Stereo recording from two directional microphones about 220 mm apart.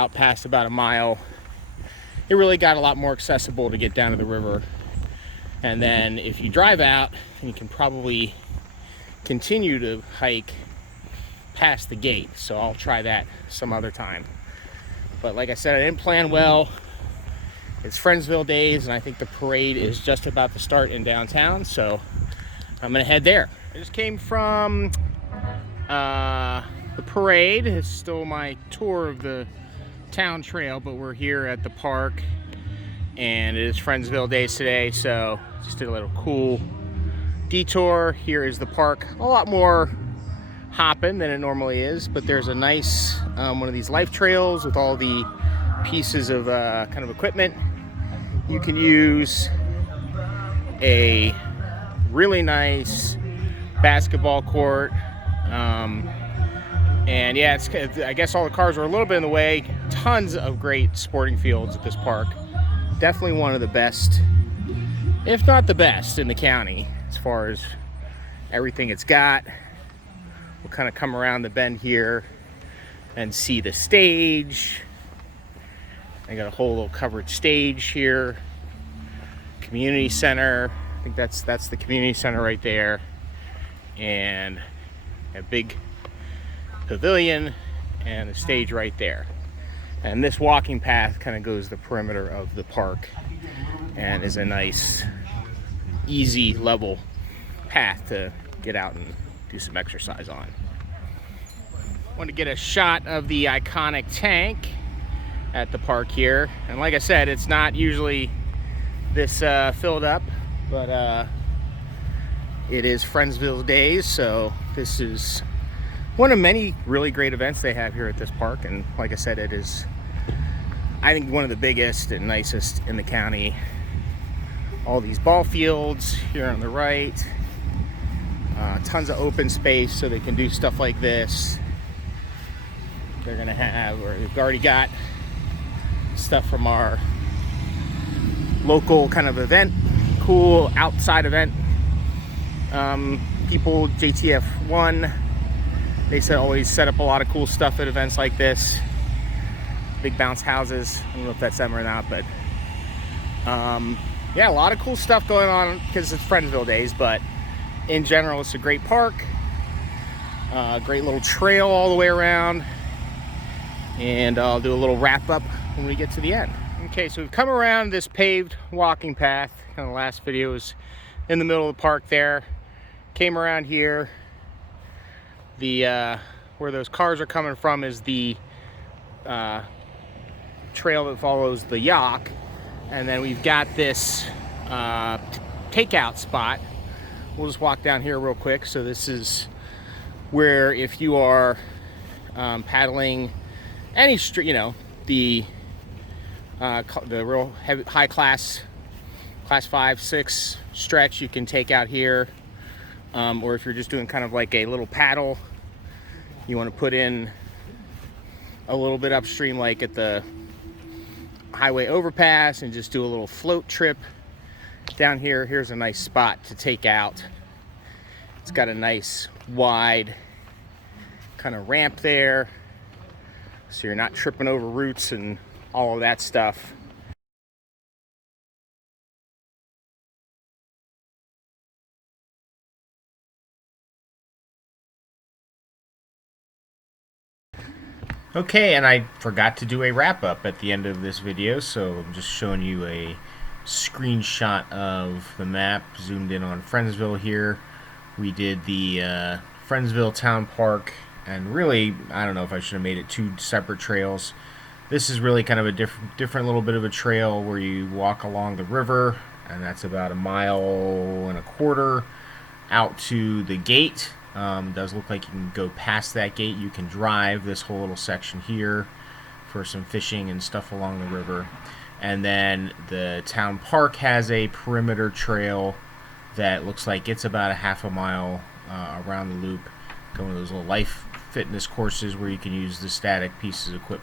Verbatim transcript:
out past about a mile, it really got a lot more accessible to get down to the river. And then if you drive out, then you can probably continue to hike past the gate. So I'll try that some other time. But like I said, I didn't plan well. It's Friendsville days, and I think the parade is just about to start in downtown, so I'm gonna head there. I just came from uh, the parade. It's still my tour of the town trail, but we're here at the park, and it is Friendsville days today, so just did a little cool detour. Here is the park. A lot more hopping than it normally is, but there's a nice um, one of these life trails with all the pieces of uh, kind of equipment. You can use a really nice basketball court, um, and yeah, it's, I guess all the cars are a little bit in the way. Tons of great sporting fields at this park. Definitely one of the best, if not the best, in the county as far as everything it's got. We'll kind of come around the bend here and see the stage. I got a whole little covered stage here. Community center. I think that's that's the community center right there. And a big pavilion and a stage right there. And this walking path kind of goes the perimeter of the park and is a nice, easy, level path to get out and do some exercise on. I want to get a shot of the iconic tank at the park here, and like I said, it's not usually this uh, filled up, but uh, it is Friendsville days, so this is one of many really great events they have here at this park. And like I said, it is, I think, one of the biggest and nicest in the county. All these ball fields here on the right, uh, tons of open space so they can do stuff like this. They're gonna have, or they've already got stuff from our local kind of event, cool outside event um, people. J T F one, they said always set up a lot of cool stuff at events like this. Big bounce houses, I don't know if that's them or not, but um, yeah, a lot of cool stuff going on because it's Friendsville days. But in general, it's a great park, uh, great little trail all the way around, and I'll do a little wrap up when we get to the end. Okay, so we've come around this paved walking path. Kind of the last video was in the middle of the park there. Came around here. The uh, where those cars are coming from is the uh, trail that follows the Yock, and then we've got this uh, takeout spot. We'll just walk down here real quick. So this is where, if you are um, paddling any street, you know, the uh, the real heavy, high class, class five, six stretch, you can take out here. Um, or if you're just doing kind of like a little paddle, you want to put in a little bit upstream, like at the highway overpass, and just do a little float trip down here. Here's a nice spot to take out. It's got a nice wide kind of ramp there, so you're not tripping over roots and all of that stuff. Okay, and I forgot to do a wrap-up at the end of this video, so I'm just showing you a screenshot of the map zoomed in on Friendsville here. We did the uh, Friendsville Town Park, and really, I don't know if I should have made it two separate trails. This is really kind of a different, different little bit of a trail where you walk along the river, and that's about a mile and a quarter out to the gate. Um, it does look like you can go past that gate. You can drive this whole little section here for some fishing and stuff along the river. And then the town park has a perimeter trail that looks like it's about a half a mile uh, around the loop, going to those little life fitness courses where you can use the static pieces of equip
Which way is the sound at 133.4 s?
20° left (ahead or behind).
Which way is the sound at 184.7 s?
5° left (ahead or behind).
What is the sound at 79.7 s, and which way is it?
Speech, 5° left (ahead or behind).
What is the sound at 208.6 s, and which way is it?
Speech, 15° left (ahead or behind).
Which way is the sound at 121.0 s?
15° left (ahead or behind).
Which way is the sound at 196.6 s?
15° left (ahead or behind).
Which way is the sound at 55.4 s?
5° left (ahead or behind).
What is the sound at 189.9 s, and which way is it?
Speech, 20° left (ahead or behind).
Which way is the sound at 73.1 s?
5° left (ahead or behind).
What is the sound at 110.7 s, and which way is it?
Speech, 20° left (ahead or behind).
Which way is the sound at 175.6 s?
5° left (ahead or behind).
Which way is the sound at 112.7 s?
15° left (ahead or behind).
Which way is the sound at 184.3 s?
30° left (ahead or behind).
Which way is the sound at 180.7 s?
10° left (ahead or behind).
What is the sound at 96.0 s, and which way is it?
Speech, 25° left (ahead or behind).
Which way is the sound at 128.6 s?
15° left (ahead or behind).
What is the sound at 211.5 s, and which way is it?
Speech, 15° left (ahead or behind).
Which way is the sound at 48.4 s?
15° left (ahead or behind).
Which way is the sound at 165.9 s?
20° left (ahead or behind).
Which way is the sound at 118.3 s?
10° left (ahead or behind).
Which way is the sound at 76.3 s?
5° left (ahead or behind).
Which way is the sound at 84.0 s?
5° left (ahead or behind).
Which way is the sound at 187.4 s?
20° left (ahead or behind).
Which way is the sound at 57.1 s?
5° left (ahead or behind).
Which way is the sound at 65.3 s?
25° left (ahead or behind).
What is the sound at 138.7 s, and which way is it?
Speech, 10° left (ahead or behind).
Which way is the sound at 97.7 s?
10° left (ahead or behind).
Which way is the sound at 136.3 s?
25° left (ahead or behind).